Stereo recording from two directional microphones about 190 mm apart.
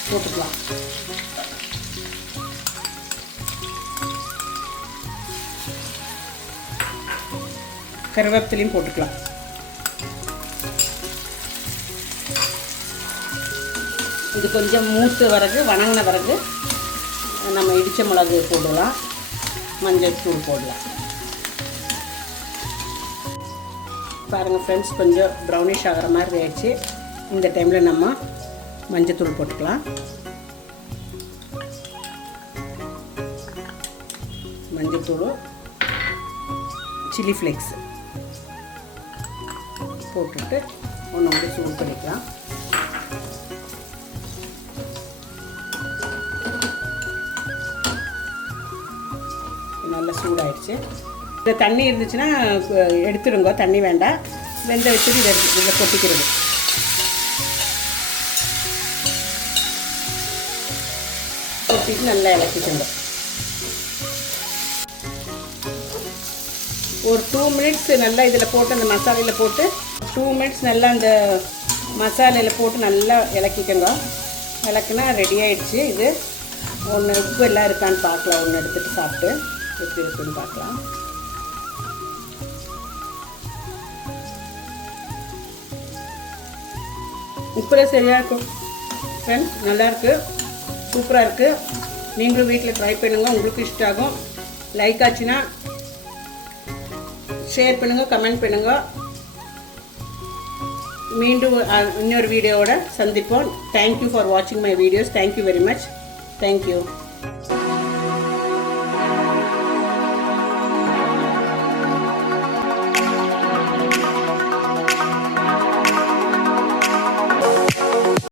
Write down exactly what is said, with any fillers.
போட்டுக்கலாம். கருவேப்பிலையும் போட்டுக்கலாம். இது கொஞ்சம் மூத்து வரகு வணங்கின வரகு நம்ம இடித்த மிளகு போடலாம், மஞ்சள் தூள் போடலாம். பாருங்கள் ஃப்ரெண்ட்ஸ், கொஞ்சம் ப்ரௌனிஷ் ஆகிற மாதிரி ஆயிடுச்சு. இந்த டைமில் நம்ம மஞ்சள் தூள் போட்டுக்கலாம். மஞ்சள் தூள், சில்லி ஃப்ளேக்ஸ் போட்டுட்டு ஒன்று ஒன்று சூடு பண்ணிக்கலாம். நல்லா சூடாயிடுச்சு. இந்த தண்ணி இருந்துச்சுன்னா எடுத்துடுங்க, தண்ணி வேண்டாம். வெந்த வச்சுட்டு இதை இதில் கொட்டிக்கிறது. கொட்டிட்டு நல்லா இலக்கிக்கணும். ஒரு டூ மினிட்ஸ் நல்லா இதில் போட்டு அந்த மசாலையில் போட்டு டூ மினிட்ஸ் நல்லா அந்த மசாலையில் போட்டு நல்லா இலக்கிக்கோங்க. இலக்குனா ரெடி ஆகிடுச்சு. இது ஒன்று உப்பு எல்லாம் இருக்கான்னு பார்க்கலாம். ஒன்று எடுத்துகிட்டு சாப்பிட்டு எப்படி இருக்குன்னு பார்க்கலாம். உப்புலாம் சரியாக இருக்கும் ஃப்ரெண்ட்ஸ், நல்லாயிருக்கு, சூப்பராக இருக்குது. நீங்களும் வீட்டில் ட்ரை பண்ணுங்கள், உங்களுக்கு இஷ்டம் ஆகும். லைக் ஆச்சுன்னா ஷேர் பண்ணுங்கள், கமெண்ட் பண்ணுங்கள். மீண்டும் இன்னொரு வீடியோவோட சந்திப்போம். தேங்க்யூ ஃபார் வாட்சிங் my videos. Thank you very much. Thank you.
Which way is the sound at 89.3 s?
65° left (ahead or behind).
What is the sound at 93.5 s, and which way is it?
Speech, 65° left (ahead or behind).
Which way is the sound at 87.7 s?
65° left (ahead or behind).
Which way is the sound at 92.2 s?
65° left (ahead or behind).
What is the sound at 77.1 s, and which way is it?
Speech, 55° left (ahead or behind).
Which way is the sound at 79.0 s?
55° left (ahead or behind).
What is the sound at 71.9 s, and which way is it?
Stir, 50° left (ahead or behind).